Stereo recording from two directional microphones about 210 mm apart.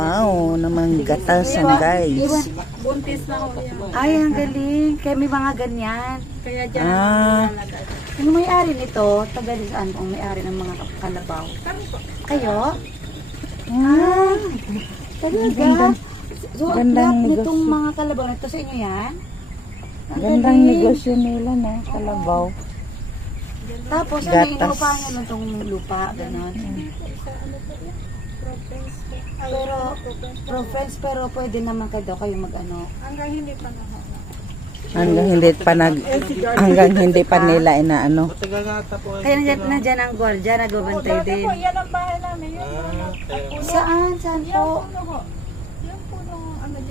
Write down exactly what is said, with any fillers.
Wow, namang gatasan guys. Buntis na ako yan. Ay, ang galing. Kaya may mga ganyan. Kaya dyan ah. Yung may-ari nito, taga saan ang may-ari ng mga kalabaw? Kayo? Ah, talaga. So, gandang nitong mga kalabaw nito sa inyo yan? Gandang negosyo nila na kalabaw. Tapos, ano yung inupahan nyo nitong lupa? Ganon. Pero, pro friends, pero pwede naman kayo kayo mag-ano. Hanggang hindi pa na. Hanggang hindi pa nag, hanggang hindi pa nila inaano. Kaya nandiyan na dyan ang gwardiya, nagbabantay din. Yan ang bahay namin. Saan? Saan po?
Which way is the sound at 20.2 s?
25° left (ahead or behind).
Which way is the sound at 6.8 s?
25° left (ahead or behind).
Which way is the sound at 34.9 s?
15° left (ahead or behind).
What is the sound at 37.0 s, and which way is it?
Speech, 15° right (ahead or behind).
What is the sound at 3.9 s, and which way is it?
Speech, 5° left (ahead or behind).